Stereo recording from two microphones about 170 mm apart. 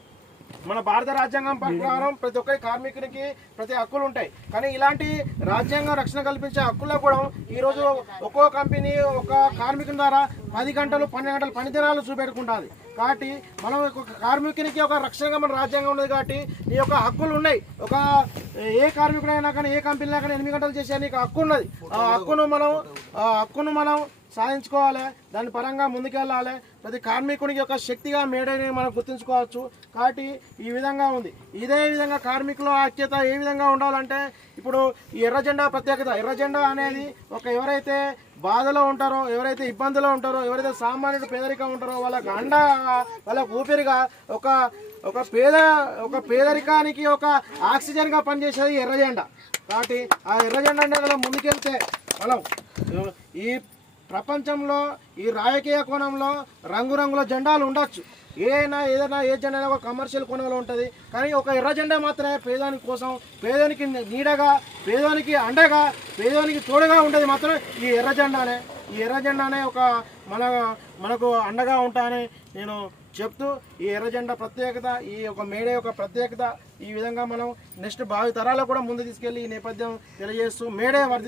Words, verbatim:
మన భారత రాజ్యాంగం ప్రకారం ప్రతి ఒక్క కార్మికునికి ప్రతి హక్కులు ఉంటాయి. కానీ ఇలాంటి రాజ్యాంగం రక్షణ కల్పించే హక్కుల్లో కూడా ఈరోజు ఒక్కో కంపెనీ ఒక కార్మికుని ద్వారా పది గంటలు పన్నెండు గంటలు పని దినాలు చూపెట్టుకుంటుంది. కాబట్టి మనం ఒక కార్మికునికి ఒక రక్షణగా మన రాజ్యాంగం ఉన్నది. కాబట్టి నీ యొక్క హక్కులు ఉన్నాయి. ఒక ఏ కార్మికుడైనా కానీ ఏ కంపెనీలో కానీ ఎనిమిది గంటలు చేసే నీకు హక్కు ఉన్నది. ఆ హక్కును మనం ఆ హక్కును మనం సాధించుకోవాలి. దాని పరంగా ముందుకెళ్ళాలి. ప్రతి కార్మికునికి ఒక శక్తిగా మేడని మనం గుర్తుంచుకోవచ్చు. కాబట్టి ఈ విధంగా ఉంది. ఇదే విధంగా కార్మికుల ఐక్యత ఏ విధంగా ఉండాలంటే ఇప్పుడు ఈ ఎర్ర జెండా ప్రత్యేకత. ఎర్ర జెండా అనేది ఒక ఎవరైతే బాధలో ఉంటారో, ఎవరైతే ఇబ్బందులో ఉంటారో, ఎవరైతే సామాన్యుడు పేదరికం ఉంటారో వాళ్ళకి అండ వాళ్ళకు ఊపిరిగా ఒక ఒక పేద ఒక పేదరికానికి ఒక ఆక్సిజన్గా పనిచేసేది ఎర్ర జెండా. కాబట్టి ఆ ఎర్ర జెండా అనేది ముందుకెళ్తే మనం ఈ ప్రపంచంలో ఈ రాజకీయ కోణంలో రంగురంగుల జెండాలు ఉండొచ్చు. ఏదైనా ఏదైనా ఏ జెండా ఒక కమర్షియల్ కోణంలో ఉంటుంది. కానీ ఒక ఎర్ర జెండా మాత్రమే పేదోనికి కోసం, పేదోనికి నీడగా, పేదోనికి అండగా, పేదోనికి తోడుగా ఉండేది మాత్రం ఈ ఎర్ర జెండానే. ఈ ఎర్ర జెండానే ఒక మన మనకు అండగా ఉంటాయని నేను చెప్తూ ఈ ఎర్ర జెండా ప్రత్యేకత, ఈ ఒక మేడే యొక్క ప్రత్యేకత ఈ విధంగా మనం నెక్స్ట్ భావి తరాలకు కూడా ముందు తీసుకెళ్ళి ఈ నేపథ్యం తెలియజేస్తూ మేడే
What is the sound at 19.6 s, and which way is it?
Speech, 35° left (ahead or behind).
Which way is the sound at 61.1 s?
5° right (ahead or behind).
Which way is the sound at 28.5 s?
20° left (ahead or behind).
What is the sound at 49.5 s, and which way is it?
Speech, 30° right (ahead or behind).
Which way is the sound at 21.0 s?
10° left (ahead or behind).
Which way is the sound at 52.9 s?
Centre (ahead or behind).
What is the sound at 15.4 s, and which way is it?
Speech, 10° right (ahead or behind).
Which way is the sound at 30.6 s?
5° left (ahead or behind).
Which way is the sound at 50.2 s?
20° right (ahead or behind).